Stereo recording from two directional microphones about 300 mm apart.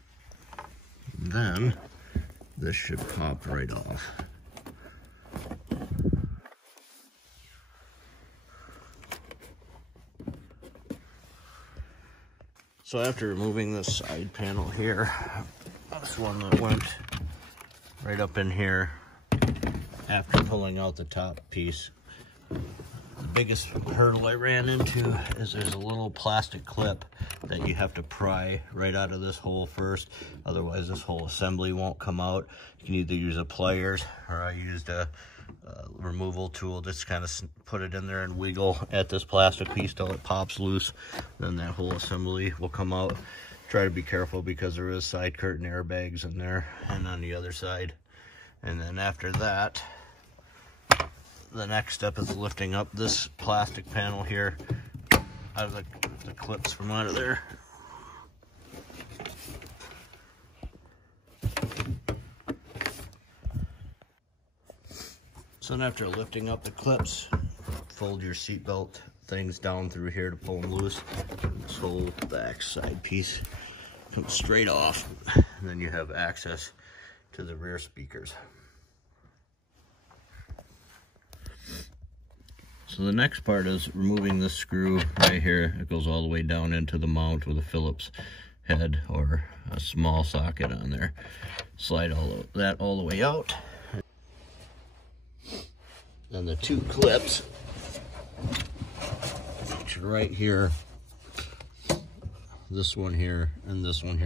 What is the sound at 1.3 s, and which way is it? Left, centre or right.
Speech, centre.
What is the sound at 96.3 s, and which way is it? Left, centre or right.
Speech, centre.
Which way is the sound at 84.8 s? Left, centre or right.
Centre.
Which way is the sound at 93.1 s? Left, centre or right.
Centre.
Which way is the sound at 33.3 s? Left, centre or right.
Centre.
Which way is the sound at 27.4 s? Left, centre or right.
Centre.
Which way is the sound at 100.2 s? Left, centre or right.
Centre.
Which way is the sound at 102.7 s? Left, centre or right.
Left.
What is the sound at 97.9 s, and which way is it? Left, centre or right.
Vehicle, centre.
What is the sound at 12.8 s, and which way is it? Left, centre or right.
Speech, centre.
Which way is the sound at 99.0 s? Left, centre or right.
Centre.